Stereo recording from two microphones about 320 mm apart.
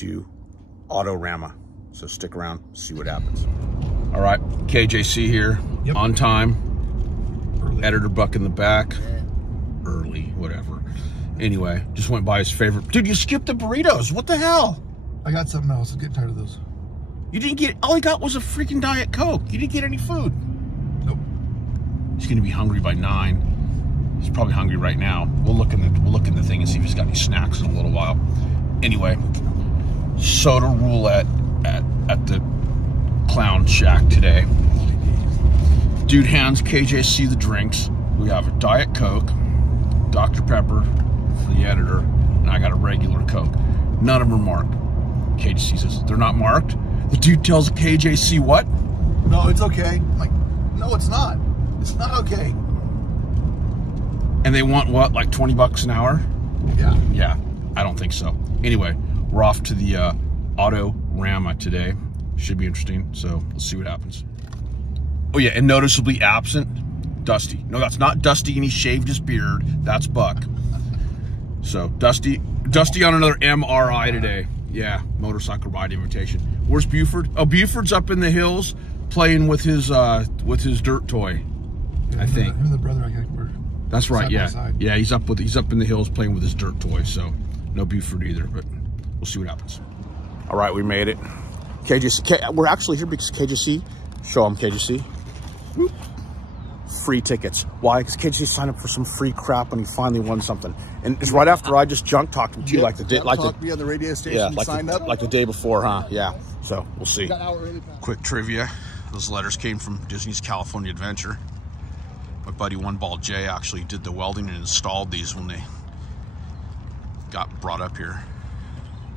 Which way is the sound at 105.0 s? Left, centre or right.
Centre.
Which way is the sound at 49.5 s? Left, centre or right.
Centre.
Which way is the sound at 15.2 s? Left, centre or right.
Centre.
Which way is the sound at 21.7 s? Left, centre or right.
Centre.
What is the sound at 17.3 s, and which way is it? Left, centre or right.
Speech, centre.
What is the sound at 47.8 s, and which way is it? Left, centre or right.
Speech, centre.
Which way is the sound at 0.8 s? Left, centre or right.
Centre.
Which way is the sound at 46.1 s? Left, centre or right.
Centre.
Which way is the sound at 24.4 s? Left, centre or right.
Centre.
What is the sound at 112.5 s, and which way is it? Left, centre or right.
Speech, centre.